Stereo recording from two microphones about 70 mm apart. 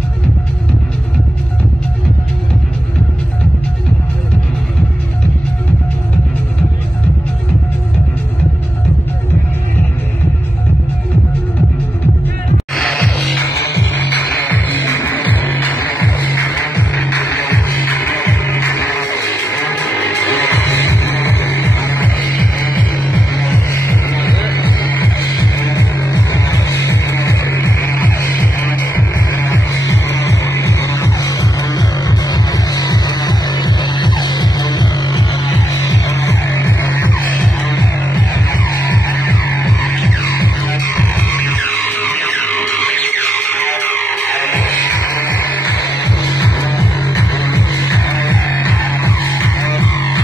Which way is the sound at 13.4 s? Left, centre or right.
Left.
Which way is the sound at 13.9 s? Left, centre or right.
Left.